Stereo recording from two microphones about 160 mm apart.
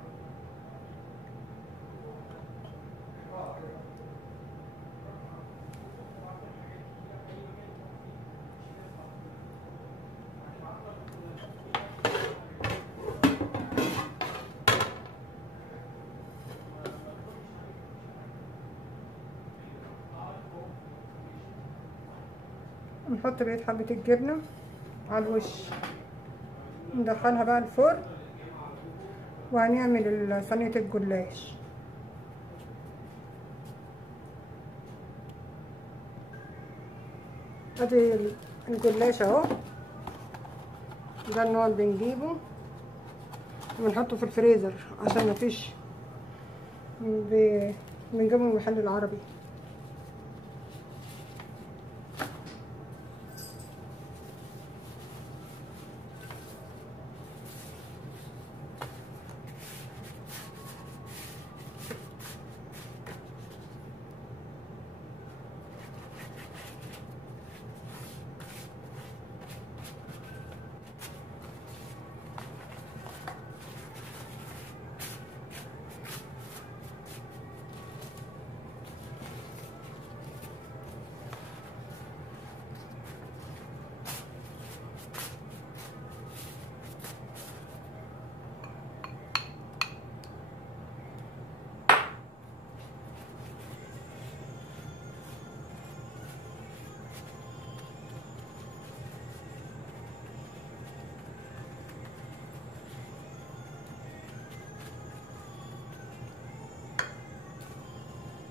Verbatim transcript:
نحط بقية حبة الجبنة على الوش، ندخلها بقى الفرن وهنعمل صينية الجلاش. ادي الجلاش اهو، ده النوع اللي بنجيبه ونحطه في الفريزر عشان مفيش، بنجيبه من المحل العربي.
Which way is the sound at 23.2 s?
15° left (ahead or behind).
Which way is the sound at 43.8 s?
10° left (ahead or behind).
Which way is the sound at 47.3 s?
5° left (ahead or behind).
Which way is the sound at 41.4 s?
Centre (ahead or behind).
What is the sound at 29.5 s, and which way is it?
A woman's voice, 15° left (ahead or behind).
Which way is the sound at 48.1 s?
25° left (ahead or behind).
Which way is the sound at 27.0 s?
15° left (ahead or behind).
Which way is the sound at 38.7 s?
20° left (ahead or behind).